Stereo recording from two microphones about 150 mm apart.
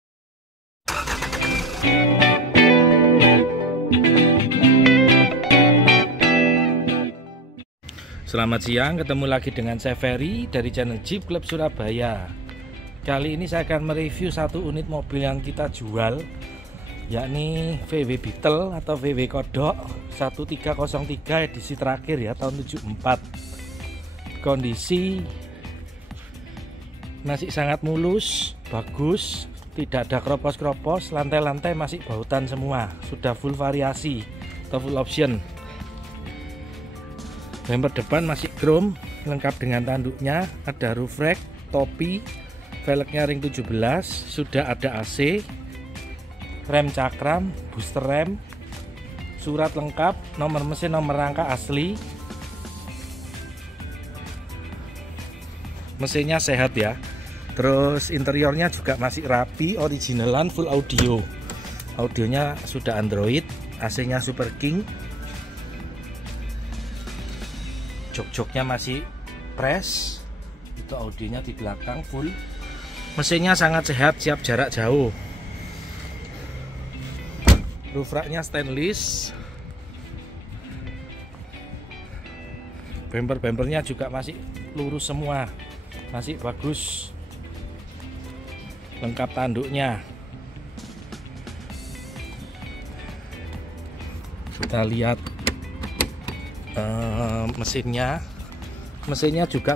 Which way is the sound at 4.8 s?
Centre (ahead or behind).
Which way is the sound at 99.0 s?
20° left (ahead or behind).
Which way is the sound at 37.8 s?
10° right (ahead or behind).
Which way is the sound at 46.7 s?
10° right (ahead or behind).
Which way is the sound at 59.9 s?
25° right (ahead or behind).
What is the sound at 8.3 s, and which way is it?
A man's voice, 5° right (ahead or behind).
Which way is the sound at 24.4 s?
10° right (ahead or behind).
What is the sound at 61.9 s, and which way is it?
Speech, 20° right (ahead or behind).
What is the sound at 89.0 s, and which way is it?
Speech, centre (ahead or behind).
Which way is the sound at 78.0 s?
20° right (ahead or behind).